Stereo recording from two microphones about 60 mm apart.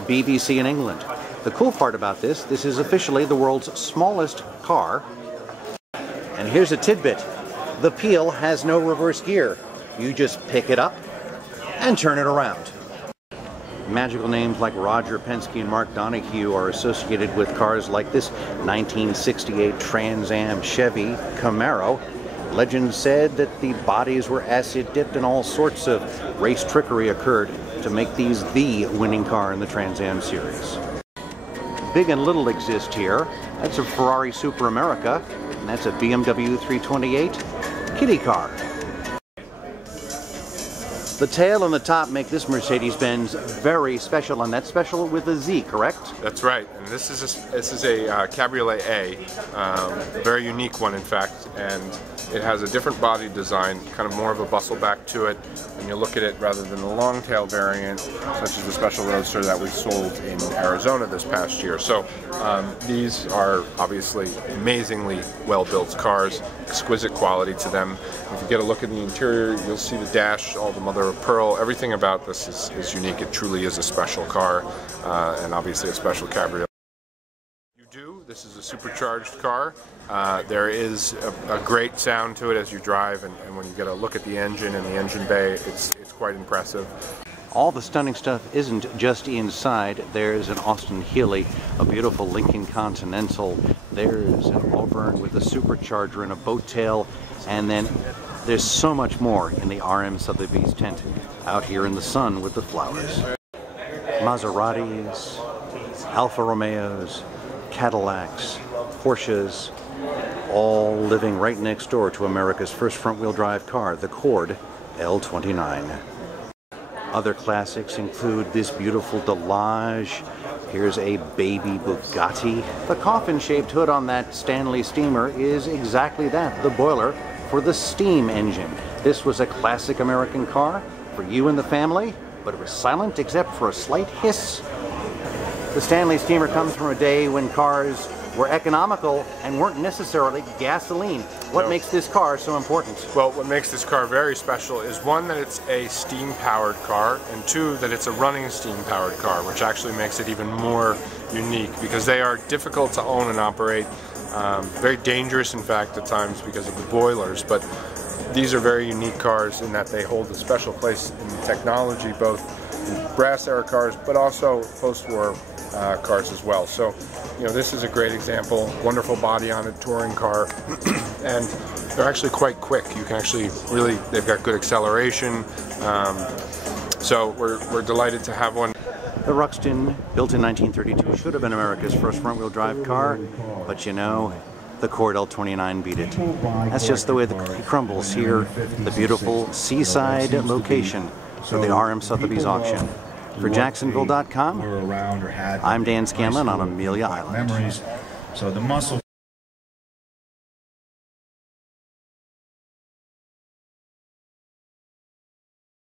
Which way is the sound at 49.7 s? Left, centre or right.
Centre.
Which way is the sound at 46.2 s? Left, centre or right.
Centre.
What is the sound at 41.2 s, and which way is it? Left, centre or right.
Speech, centre.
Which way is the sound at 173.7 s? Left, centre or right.
Centre.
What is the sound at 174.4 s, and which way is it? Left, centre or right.
Speech, centre.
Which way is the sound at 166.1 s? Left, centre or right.
Right.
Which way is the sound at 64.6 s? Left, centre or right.
Centre.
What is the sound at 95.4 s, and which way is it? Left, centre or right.
Speech, centre.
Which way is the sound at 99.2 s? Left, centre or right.
Centre.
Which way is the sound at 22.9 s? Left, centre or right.
Centre.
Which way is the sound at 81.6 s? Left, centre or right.
Right.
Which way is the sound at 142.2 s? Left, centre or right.
Centre.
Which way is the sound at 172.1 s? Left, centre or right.
Centre.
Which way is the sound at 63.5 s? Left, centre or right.
Right.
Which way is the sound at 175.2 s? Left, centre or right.
Centre.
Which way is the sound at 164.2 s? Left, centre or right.
Right.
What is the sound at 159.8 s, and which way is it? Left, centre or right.
Speech, right.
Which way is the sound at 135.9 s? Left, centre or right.
Centre.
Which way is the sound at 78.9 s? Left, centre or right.
Centre.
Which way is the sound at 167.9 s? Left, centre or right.
Right.